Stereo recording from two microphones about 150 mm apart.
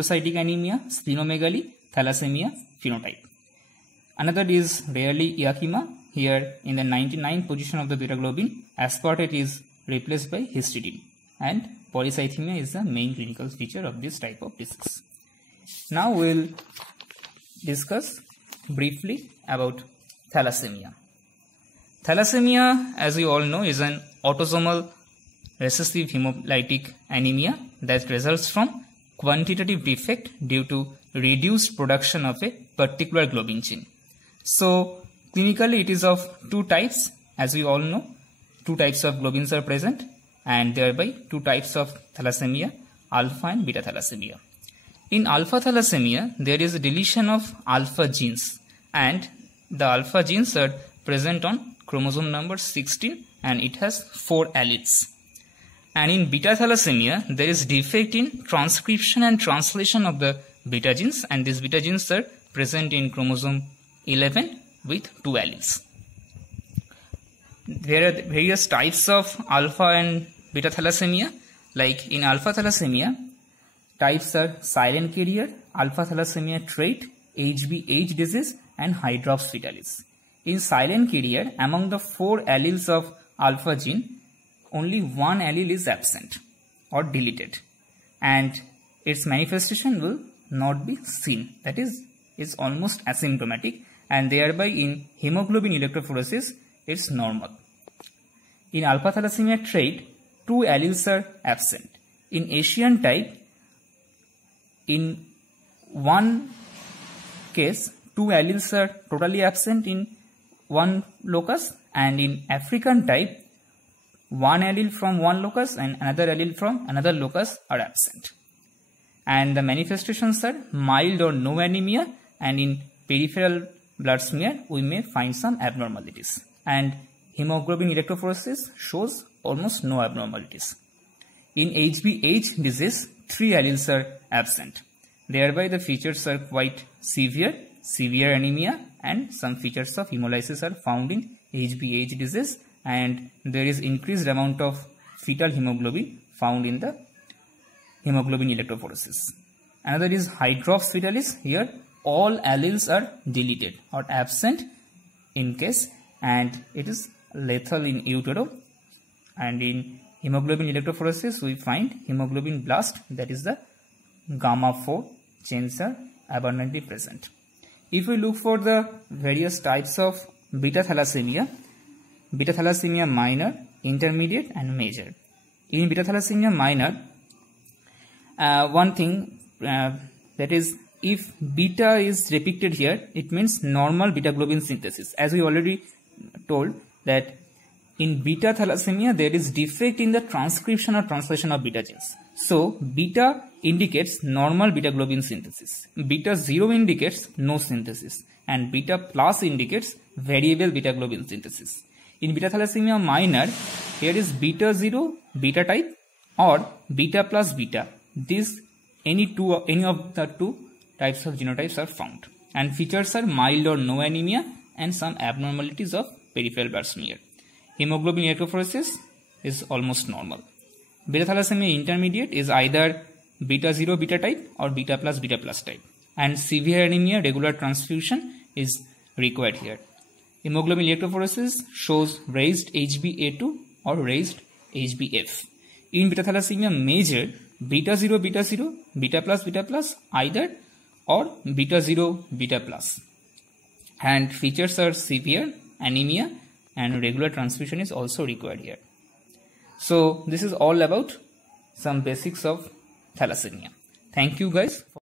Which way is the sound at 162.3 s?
15° right (ahead or behind).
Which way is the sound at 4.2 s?
15° right (ahead or behind).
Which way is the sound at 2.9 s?
15° right (ahead or behind).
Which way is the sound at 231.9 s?
5° right (ahead or behind).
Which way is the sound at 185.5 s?
15° right (ahead or behind).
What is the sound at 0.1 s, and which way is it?
Speech, 10° right (ahead or behind).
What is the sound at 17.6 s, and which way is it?
Speech, 15° right (ahead or behind).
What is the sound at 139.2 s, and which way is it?
Speech, 15° right (ahead or behind).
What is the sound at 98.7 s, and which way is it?
A man's voice, 20° right (ahead or behind).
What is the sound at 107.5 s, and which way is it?
A man's voice, 15° right (ahead or behind).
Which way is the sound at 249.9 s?
10° right (ahead or behind).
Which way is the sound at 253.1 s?
15° right (ahead or behind).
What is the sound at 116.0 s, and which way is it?
Speech, 15° right (ahead or behind).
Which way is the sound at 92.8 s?
20° right (ahead or behind).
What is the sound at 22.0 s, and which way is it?
Speech, 15° right (ahead or behind).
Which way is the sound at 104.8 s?
15° right (ahead or behind).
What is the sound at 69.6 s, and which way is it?
Speech, 20° right (ahead or behind).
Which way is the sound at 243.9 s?
10° right (ahead or behind).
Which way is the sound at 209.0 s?
10° right (ahead or behind).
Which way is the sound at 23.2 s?
10° right (ahead or behind).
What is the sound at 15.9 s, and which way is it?
Speech, 20° right (ahead or behind).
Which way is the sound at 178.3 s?
15° right (ahead or behind).